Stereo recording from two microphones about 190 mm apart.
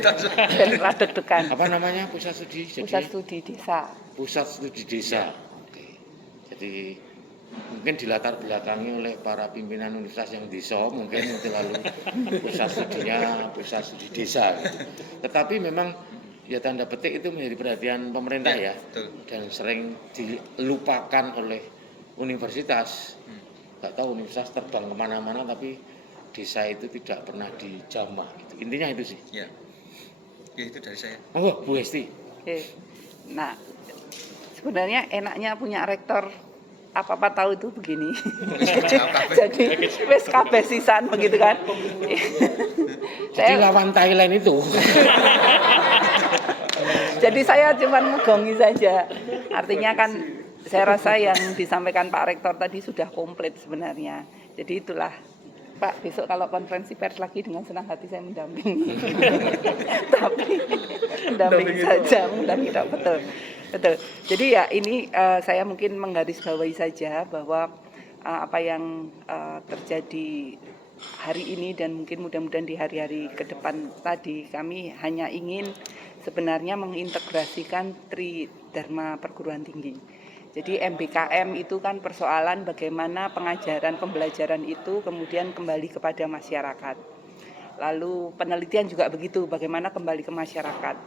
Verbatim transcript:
deg-degan. Apa namanya pusat studi? Jadi, pusat studi desa. Pusat studi desa. Oke. Jadi mungkin dilatar belakangi oleh para pimpinan universitas yang desa, mungkin terlalu pusat studinya pusat studi desa. Gitu. Tetapi memang ya tanda petik itu menjadi perhatian pemerintah ya, ya dan sering dilupakan oleh universitas. Nggak tahu universitas terbang kemana-mana tapi desa itu tidak pernah dijamah. Gitu. Intinya itu sih. Ya. Ya itu dari saya. Oh, Bu Hesti. Oke. Nah, sebenarnya enaknya punya rektor apa-apa tahu itu begini. Jadi wis kabeh sisan begitu kan. Jadi lawan Thailand itu. Jadi saya cuma ngegongi saja. Artinya kan saya rasa yang disampaikan Pak Rektor tadi sudah komplit sebenarnya. Jadi itulah Pak, besok kalau konferensi pers lagi dengan senang hati saya mendampingi. Tapi mendampingi saja, mendampingi tidak betul. Betul. Jadi ya ini uh, saya mungkin menggarisbawahi saja bahwa uh, apa yang uh, terjadi hari ini dan mungkin mudah-mudahan di hari-hari ke depan tadi, kami hanya ingin sebenarnya mengintegrasikan Tridharma Perguruan Tinggi. Jadi M B K M itu kan persoalan bagaimana pengajaran pembelajaran itu kemudian kembali kepada masyarakat. Lalu penelitian juga begitu, bagaimana kembali ke masyarakat.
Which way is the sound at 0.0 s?
60° left (ahead or behind).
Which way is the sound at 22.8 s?
50° right (ahead or behind).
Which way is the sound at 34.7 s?
Centre (ahead or behind).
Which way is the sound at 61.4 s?
5° right (ahead or behind).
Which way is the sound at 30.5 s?
60° left (ahead or behind).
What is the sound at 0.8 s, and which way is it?
Speech, 5° left (ahead or behind).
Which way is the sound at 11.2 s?
60° left (ahead or behind).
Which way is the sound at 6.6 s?
50° right (ahead or behind).